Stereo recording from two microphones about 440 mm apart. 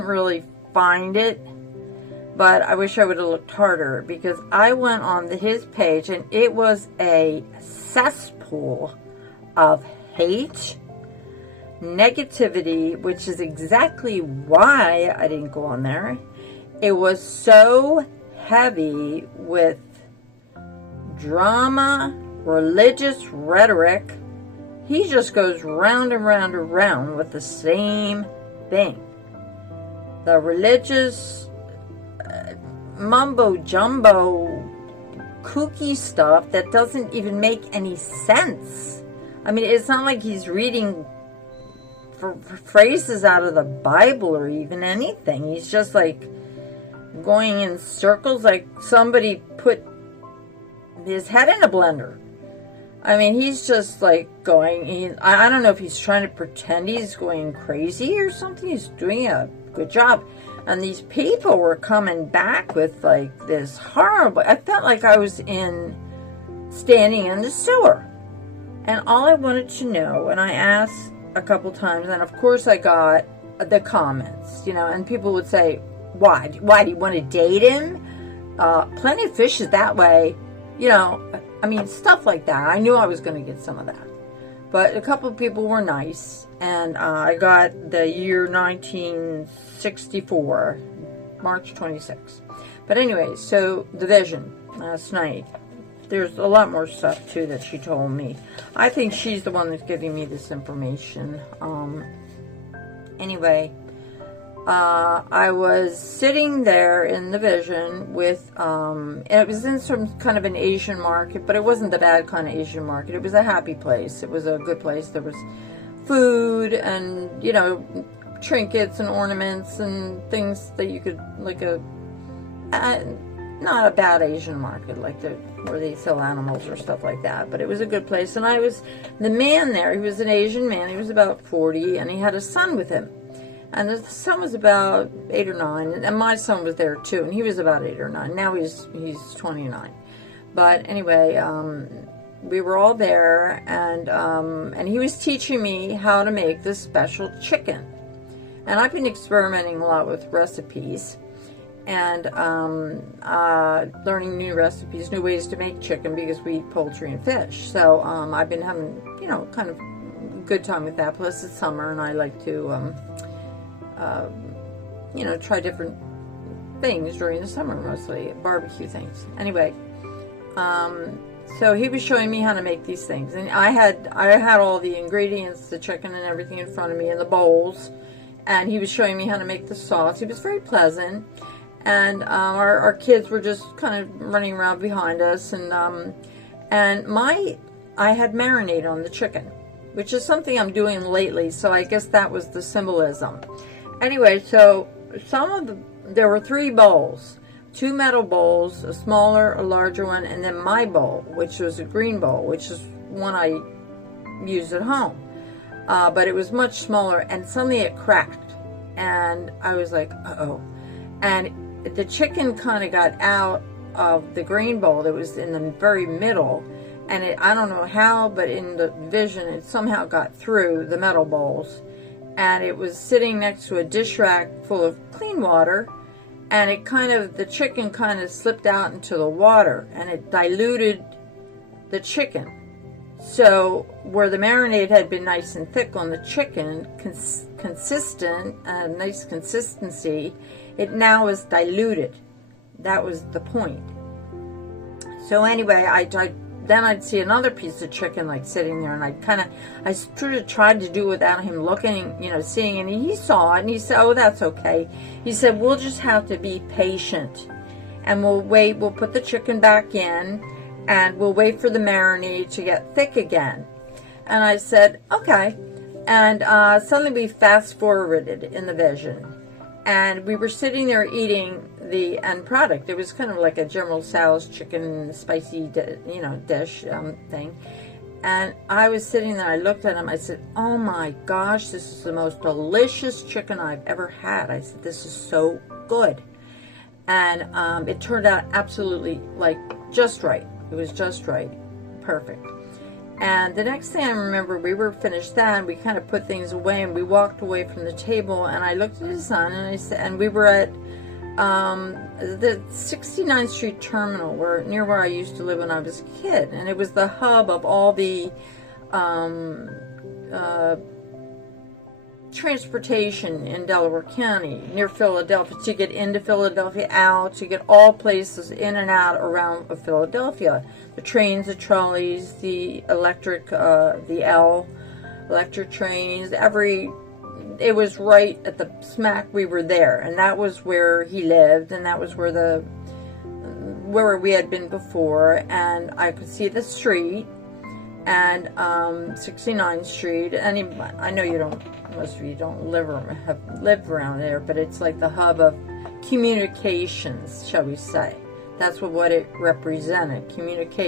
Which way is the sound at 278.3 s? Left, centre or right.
Centre.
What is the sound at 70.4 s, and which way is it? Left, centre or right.
Speech, centre.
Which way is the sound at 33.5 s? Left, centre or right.
Centre.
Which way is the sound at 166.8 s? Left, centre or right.
Centre.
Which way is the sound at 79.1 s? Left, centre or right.
Centre.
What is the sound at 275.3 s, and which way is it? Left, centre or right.
Speech, centre.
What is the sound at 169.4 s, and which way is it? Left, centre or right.
A woman's voice, centre.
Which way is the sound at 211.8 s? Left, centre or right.
Centre.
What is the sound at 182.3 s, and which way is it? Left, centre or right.
A woman's voice, centre.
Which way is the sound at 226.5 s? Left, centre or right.
Centre.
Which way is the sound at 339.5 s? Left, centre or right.
Centre.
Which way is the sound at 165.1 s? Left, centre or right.
Centre.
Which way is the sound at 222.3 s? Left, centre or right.
Centre.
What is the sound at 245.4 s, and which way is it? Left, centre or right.
Speech, centre.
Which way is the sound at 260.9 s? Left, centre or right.
Centre.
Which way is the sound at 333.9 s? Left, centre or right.
Centre.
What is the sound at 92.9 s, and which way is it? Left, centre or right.
Speech, centre.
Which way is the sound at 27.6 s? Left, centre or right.
Centre.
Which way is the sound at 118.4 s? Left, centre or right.
Centre.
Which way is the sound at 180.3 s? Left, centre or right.
Centre.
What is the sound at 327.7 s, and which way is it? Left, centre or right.
Speech, centre.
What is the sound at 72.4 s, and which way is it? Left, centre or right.
Speech, centre.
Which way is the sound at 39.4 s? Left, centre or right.
Centre.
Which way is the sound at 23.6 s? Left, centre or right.
Centre.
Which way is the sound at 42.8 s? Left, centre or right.
Centre.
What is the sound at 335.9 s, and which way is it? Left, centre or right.
Speech, centre.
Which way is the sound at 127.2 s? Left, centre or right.
Centre.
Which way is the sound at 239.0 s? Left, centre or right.
Centre.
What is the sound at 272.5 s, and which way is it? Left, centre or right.
Speech, centre.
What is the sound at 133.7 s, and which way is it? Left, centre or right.
A woman's voice, centre.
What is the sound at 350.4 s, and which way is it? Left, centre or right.
Speech, centre.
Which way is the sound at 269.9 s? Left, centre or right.
Centre.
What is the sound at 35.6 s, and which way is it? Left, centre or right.
A woman's voice, centre.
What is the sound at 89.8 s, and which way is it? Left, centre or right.
Speech, centre.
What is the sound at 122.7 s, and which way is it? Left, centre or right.
A woman's voice, centre.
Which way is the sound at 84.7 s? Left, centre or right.
Centre.